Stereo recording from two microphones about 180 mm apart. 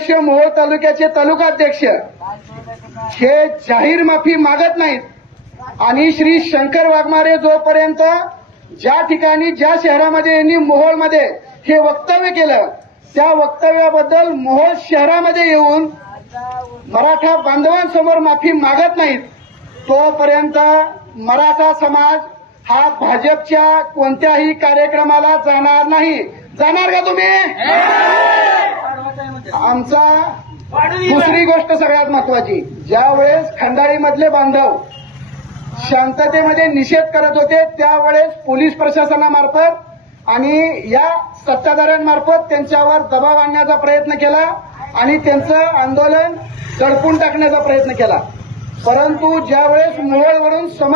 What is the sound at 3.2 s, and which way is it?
A man's voice, 65° right (ahead or behind).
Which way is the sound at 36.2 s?
60° right (ahead or behind).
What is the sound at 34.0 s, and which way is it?
Speech, 60° right (ahead or behind).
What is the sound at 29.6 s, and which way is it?
Speech, 65° right (ahead or behind).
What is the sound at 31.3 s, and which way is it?
Speech, 60° right (ahead or behind).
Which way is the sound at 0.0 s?
60° right (ahead or behind).